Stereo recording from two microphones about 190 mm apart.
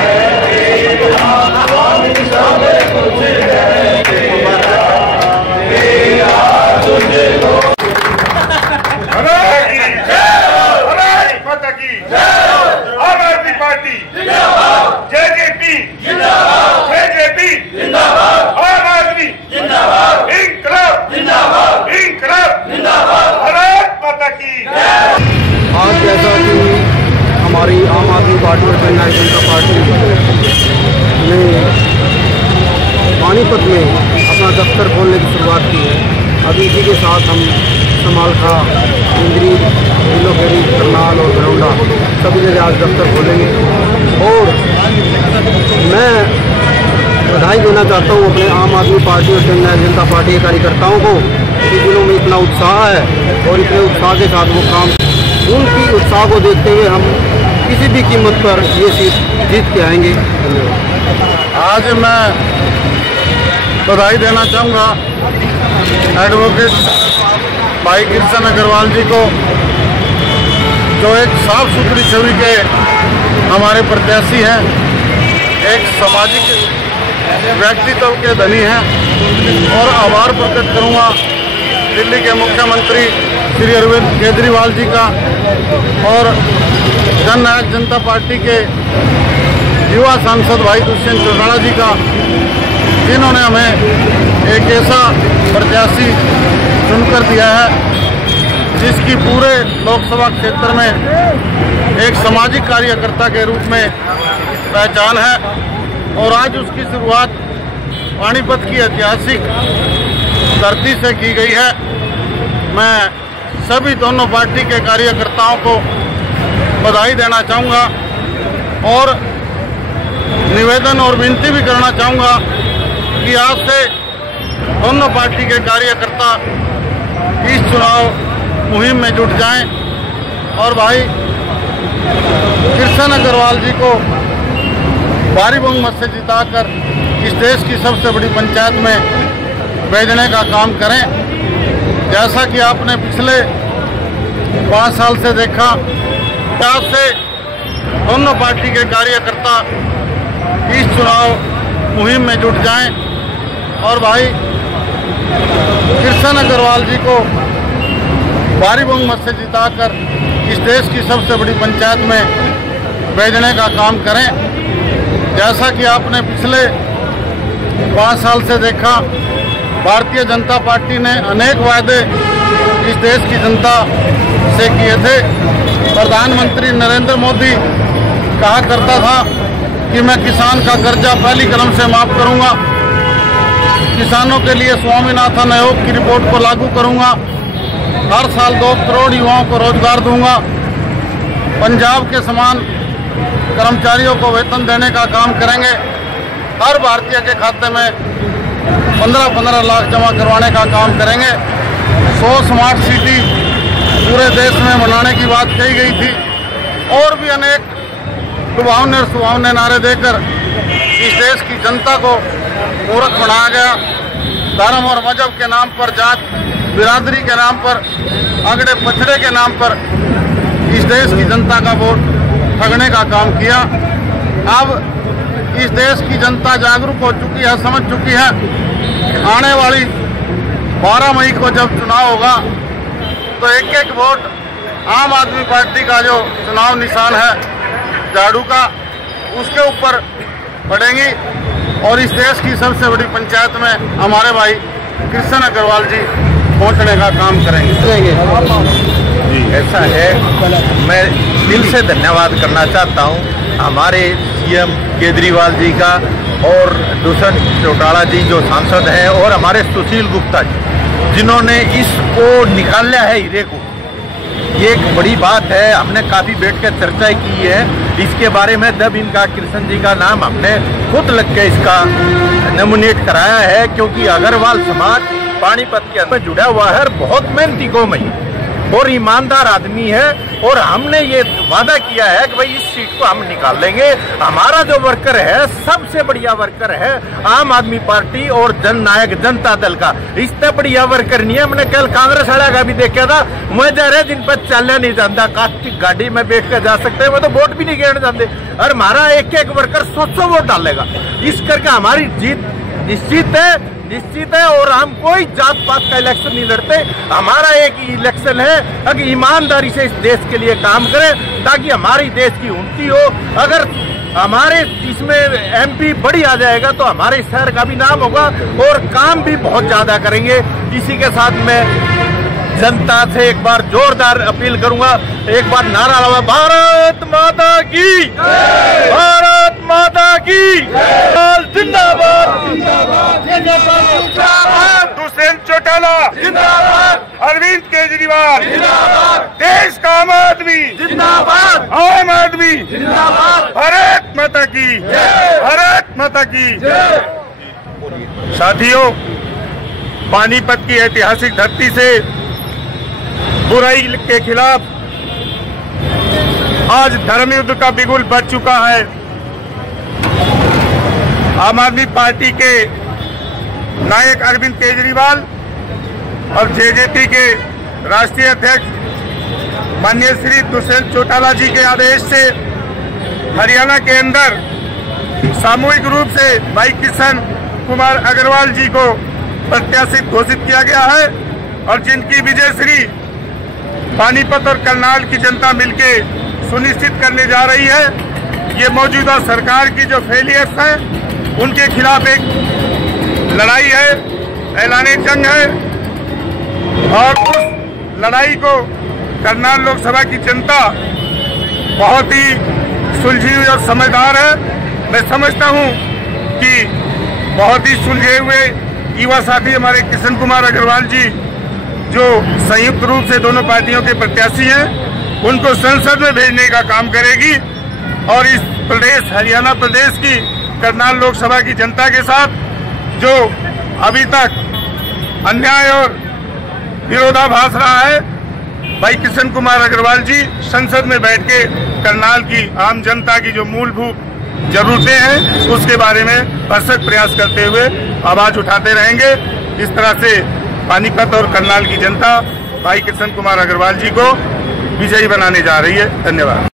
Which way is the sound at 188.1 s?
Centre (ahead or behind).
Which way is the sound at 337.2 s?
10° left (ahead or behind).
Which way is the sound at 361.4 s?
10° left (ahead or behind).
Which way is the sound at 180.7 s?
Centre (ahead or behind).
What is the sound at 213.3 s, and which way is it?
A man's voice, centre (ahead or behind).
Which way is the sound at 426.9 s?
Centre (ahead or behind).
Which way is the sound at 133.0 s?
5° left (ahead or behind).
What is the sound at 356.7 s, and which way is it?
A man's voice, 10° left (ahead or behind).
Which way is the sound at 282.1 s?
10° right (ahead or behind).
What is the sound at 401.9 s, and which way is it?
A man's voice, 10° left (ahead or behind).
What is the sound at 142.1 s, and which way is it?
Speech, 5° left (ahead or behind).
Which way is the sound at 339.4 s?
10° left (ahead or behind).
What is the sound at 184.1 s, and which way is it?
Speech, centre (ahead or behind).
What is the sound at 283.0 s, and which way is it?
A man's voice, 10° right (ahead or behind).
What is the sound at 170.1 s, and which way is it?
Speech, centre (ahead or behind).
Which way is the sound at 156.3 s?
5° left (ahead or behind).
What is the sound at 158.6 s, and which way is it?
Speech, 5° left (ahead or behind).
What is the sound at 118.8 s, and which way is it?
Speech, centre (ahead or behind).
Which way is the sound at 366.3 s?
15° left (ahead or behind).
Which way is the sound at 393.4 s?
5° left (ahead or behind).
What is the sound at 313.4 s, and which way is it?
A man's voice, 5° right (ahead or behind).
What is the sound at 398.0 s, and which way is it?
Speech, 10° left (ahead or behind).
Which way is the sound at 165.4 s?
5° left (ahead or behind).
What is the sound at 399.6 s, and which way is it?
Speech, 5° left (ahead or behind).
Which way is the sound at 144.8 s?
5° left (ahead or behind).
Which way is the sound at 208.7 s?
5° left (ahead or behind).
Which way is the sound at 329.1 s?
5° right (ahead or behind).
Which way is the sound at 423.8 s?
10° left (ahead or behind).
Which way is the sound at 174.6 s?
Centre (ahead or behind).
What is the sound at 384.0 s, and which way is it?
Speech, 5° left (ahead or behind).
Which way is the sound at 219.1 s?
5° left (ahead or behind).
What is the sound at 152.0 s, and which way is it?
Speech, 5° left (ahead or behind).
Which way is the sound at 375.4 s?
10° left (ahead or behind).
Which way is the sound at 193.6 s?
Centre (ahead or behind).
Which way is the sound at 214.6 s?
5° left (ahead or behind).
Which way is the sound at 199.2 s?
Centre (ahead or behind).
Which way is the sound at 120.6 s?
Centre (ahead or behind).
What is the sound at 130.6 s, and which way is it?
Speech, 5° left (ahead or behind).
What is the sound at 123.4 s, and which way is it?
Speech, centre (ahead or behind).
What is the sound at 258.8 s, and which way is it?
Speech, centre (ahead or behind).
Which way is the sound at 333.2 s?
30° left (ahead or behind).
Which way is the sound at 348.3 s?
10° left (ahead or behind).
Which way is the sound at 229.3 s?
Centre (ahead or behind).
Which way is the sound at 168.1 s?
5° left (ahead or behind).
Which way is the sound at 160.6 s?
5° left (ahead or behind).